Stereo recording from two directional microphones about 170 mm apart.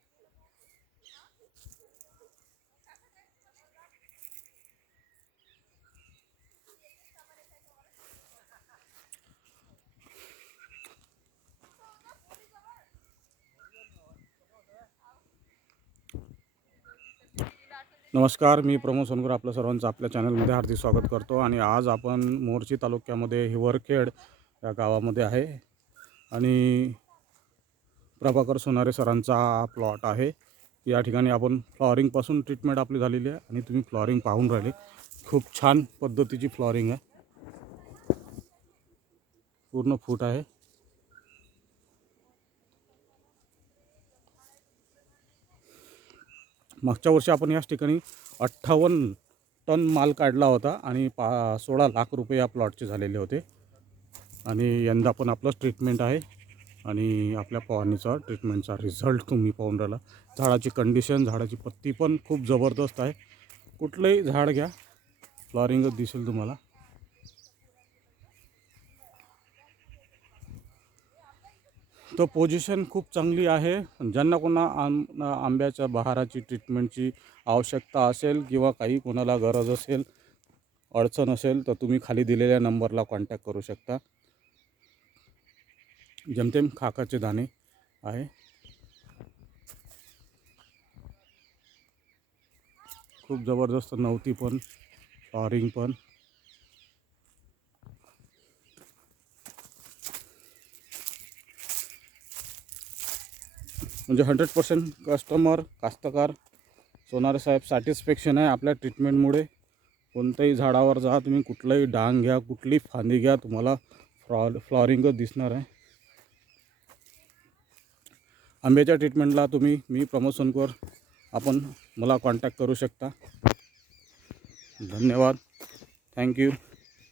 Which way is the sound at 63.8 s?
25° right (ahead or behind).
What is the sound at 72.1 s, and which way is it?
A man's voice, 25° right (ahead or behind).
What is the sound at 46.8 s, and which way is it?
Speech, 20° right (ahead or behind).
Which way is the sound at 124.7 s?
15° right (ahead or behind).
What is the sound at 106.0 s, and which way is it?
Speech, 15° right (ahead or behind).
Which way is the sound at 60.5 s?
20° right (ahead or behind).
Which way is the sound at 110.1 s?
35° right (ahead or behind).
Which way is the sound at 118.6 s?
20° right (ahead or behind).